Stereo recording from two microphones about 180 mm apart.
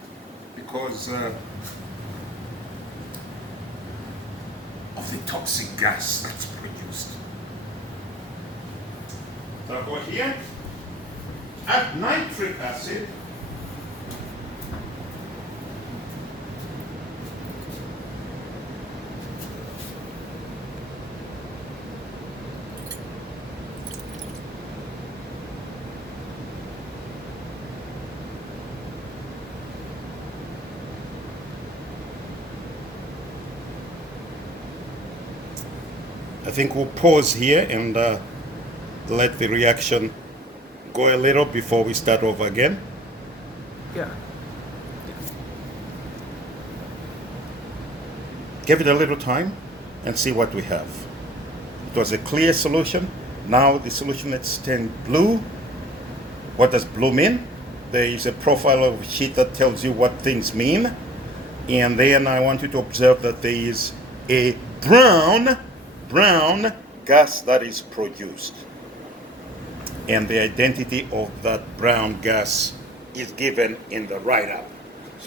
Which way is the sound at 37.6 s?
45° right (ahead or behind).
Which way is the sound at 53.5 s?
55° right (ahead or behind).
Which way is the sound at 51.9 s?
60° right (ahead or behind).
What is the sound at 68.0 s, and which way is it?
Speech, 35° right (ahead or behind).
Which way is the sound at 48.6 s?
60° right (ahead or behind).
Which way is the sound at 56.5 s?
55° right (ahead or behind).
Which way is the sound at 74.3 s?
45° right (ahead or behind).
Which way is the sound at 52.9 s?
45° right (ahead or behind).